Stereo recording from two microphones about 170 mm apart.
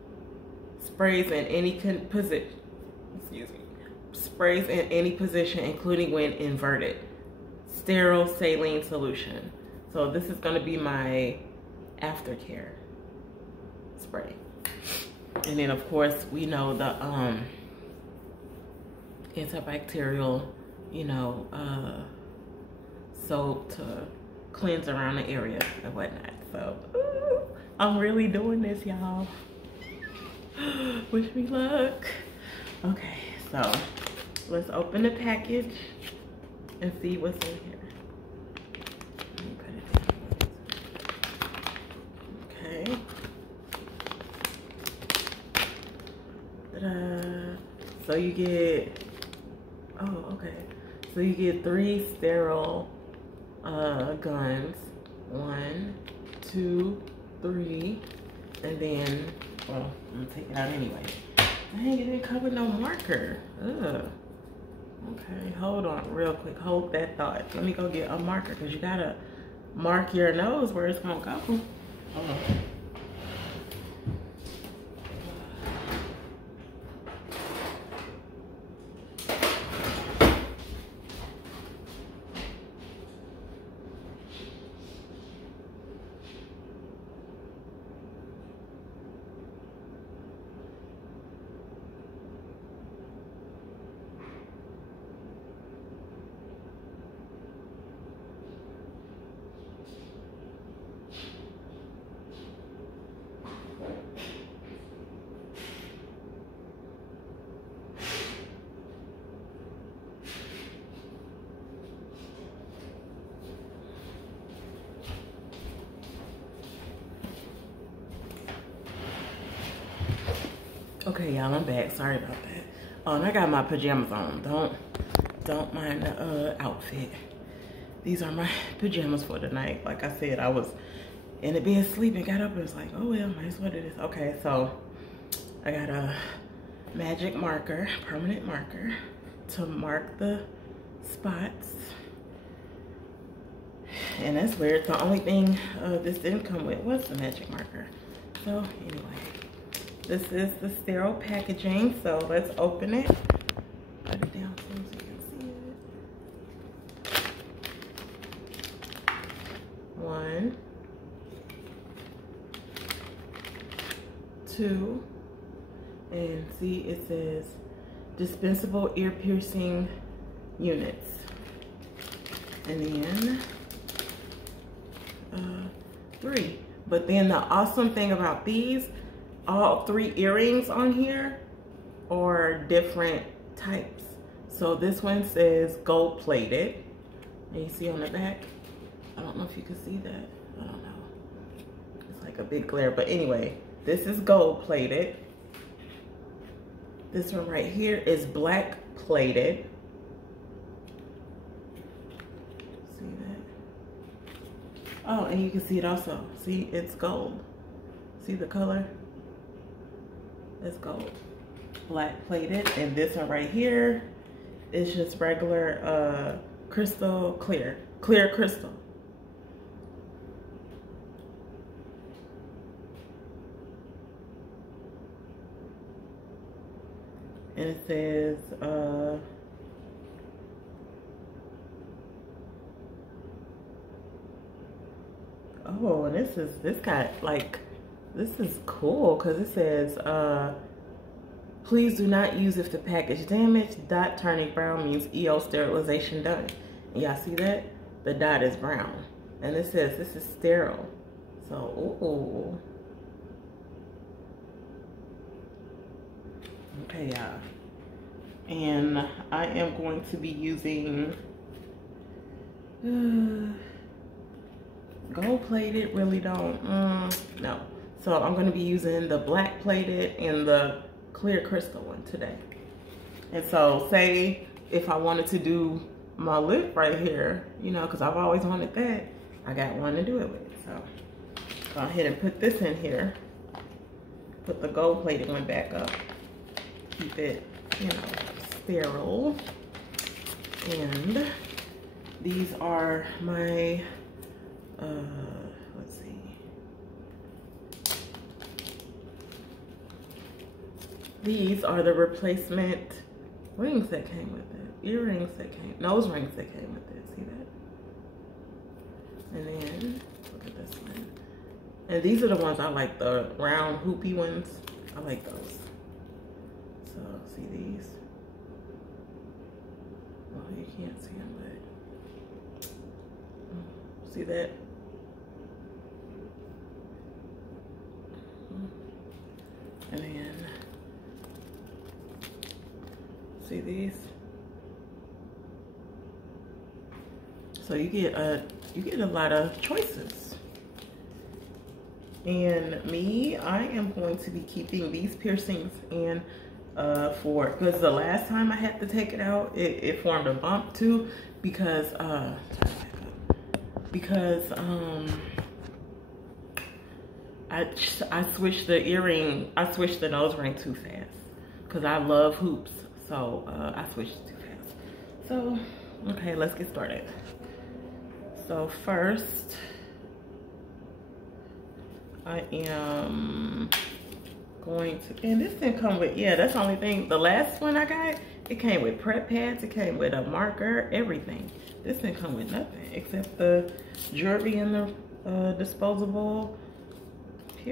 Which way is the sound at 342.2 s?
10° right (ahead or behind).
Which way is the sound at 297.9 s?
20° left (ahead or behind).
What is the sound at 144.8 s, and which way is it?
Speech, centre (ahead or behind).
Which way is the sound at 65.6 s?
15° right (ahead or behind).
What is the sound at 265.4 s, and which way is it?
Speech, 15° right (ahead or behind).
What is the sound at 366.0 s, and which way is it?
A woman's voice, 10° right (ahead or behind).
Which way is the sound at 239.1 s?
20° right (ahead or behind).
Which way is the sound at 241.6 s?
20° right (ahead or behind).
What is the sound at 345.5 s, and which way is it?
Speech, 15° right (ahead or behind).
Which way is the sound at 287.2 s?
15° right (ahead or behind).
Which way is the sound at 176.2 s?
10° right (ahead or behind).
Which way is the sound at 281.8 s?
10° right (ahead or behind).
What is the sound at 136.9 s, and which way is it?
Speech, centre (ahead or behind).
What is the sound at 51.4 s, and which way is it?
Speech, 15° right (ahead or behind).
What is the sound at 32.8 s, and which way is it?
Speech, 10° left (ahead or behind).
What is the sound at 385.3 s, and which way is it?
Speech, 5° right (ahead or behind).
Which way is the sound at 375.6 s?
5° right (ahead or behind).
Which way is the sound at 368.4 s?
10° right (ahead or behind).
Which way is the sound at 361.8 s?
10° right (ahead or behind).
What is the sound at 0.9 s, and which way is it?
Speech, centre (ahead or behind).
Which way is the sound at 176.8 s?
15° right (ahead or behind).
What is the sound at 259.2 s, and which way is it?
Speech, 10° right (ahead or behind).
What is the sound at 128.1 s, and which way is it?
Speech, centre (ahead or behind).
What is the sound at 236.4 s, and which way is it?
Speech, 10° right (ahead or behind).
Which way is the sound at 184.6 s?
20° right (ahead or behind).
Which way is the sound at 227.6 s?
10° right (ahead or behind).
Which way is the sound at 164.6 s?
15° right (ahead or behind).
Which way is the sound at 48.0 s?
15° right (ahead or behind).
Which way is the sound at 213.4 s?
15° right (ahead or behind).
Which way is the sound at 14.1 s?
5° right (ahead or behind).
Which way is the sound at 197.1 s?
20° right (ahead or behind).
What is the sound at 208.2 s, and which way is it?
Speech, 15° right (ahead or behind).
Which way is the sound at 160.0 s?
15° right (ahead or behind).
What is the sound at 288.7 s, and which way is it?
Speech, 15° right (ahead or behind).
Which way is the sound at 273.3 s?
20° right (ahead or behind).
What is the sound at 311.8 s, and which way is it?
Speech, 20° right (ahead or behind).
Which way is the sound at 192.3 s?
20° right (ahead or behind).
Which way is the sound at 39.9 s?
25° left (ahead or behind).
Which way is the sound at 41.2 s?
15° left (ahead or behind).